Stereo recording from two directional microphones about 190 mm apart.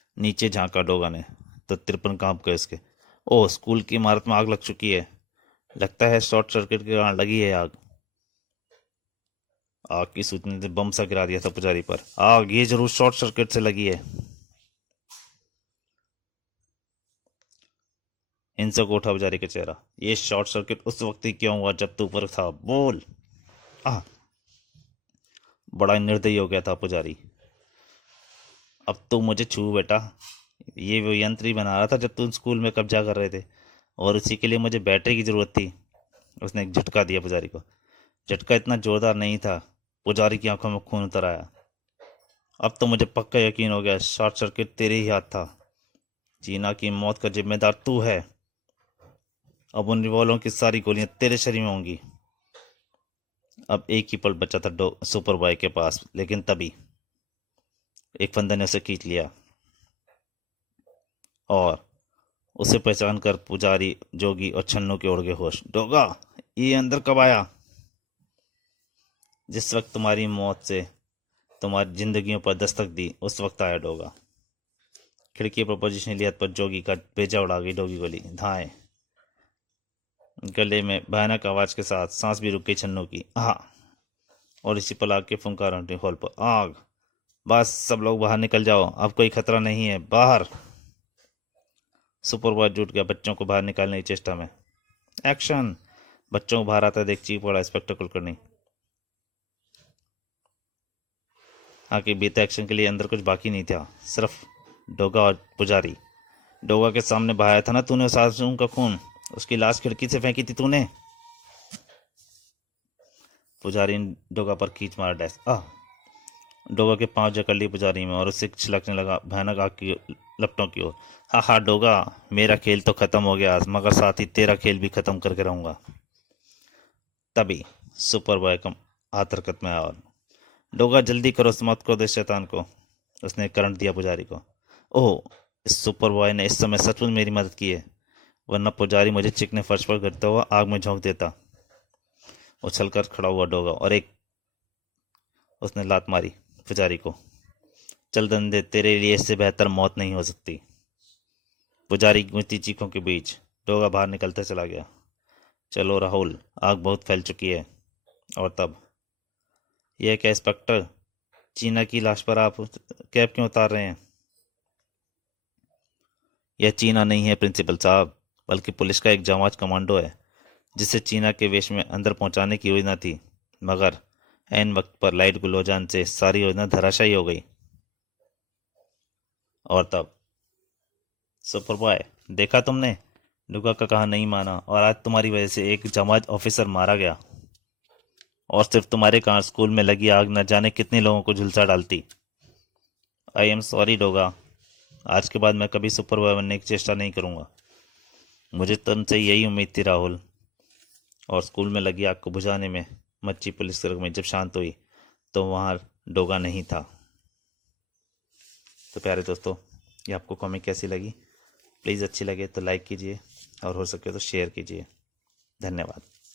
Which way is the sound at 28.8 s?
40° left (ahead or behind).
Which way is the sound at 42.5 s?
40° left (ahead or behind).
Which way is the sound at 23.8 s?
45° left (ahead or behind).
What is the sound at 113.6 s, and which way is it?
Speech, 40° left (ahead or behind).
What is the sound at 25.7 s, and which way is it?
Speech, 40° left (ahead or behind).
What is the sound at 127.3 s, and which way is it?
Speech, 45° left (ahead or behind).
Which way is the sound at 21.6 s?
40° left (ahead or behind).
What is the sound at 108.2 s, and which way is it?
Speech, 45° left (ahead or behind).